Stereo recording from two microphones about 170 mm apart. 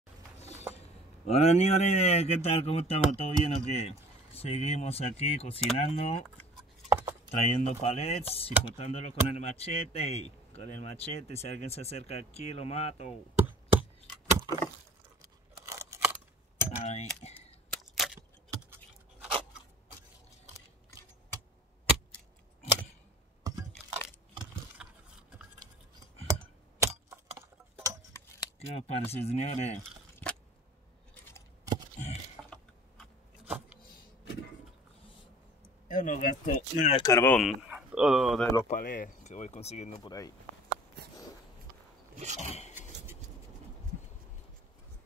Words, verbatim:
Hola señores, ¿qué tal? ¿Cómo estamos? ¿Todo bien o qué? Seguimos aquí cocinando, trayendo palets y cortándolo con el machete. Con el machete, si alguien se acerca aquí lo mato. Ahí. ¿Qué os parece, señores? Yo no gasto nada de carbón, todo de los palés que voy consiguiendo por ahí.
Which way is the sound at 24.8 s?
5° right (ahead or behind).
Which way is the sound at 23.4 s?
20° right (ahead or behind).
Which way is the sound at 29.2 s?
40° left (ahead or behind).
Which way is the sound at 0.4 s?
40° left (ahead or behind).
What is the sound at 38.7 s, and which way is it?
Speech, 55° left (ahead or behind).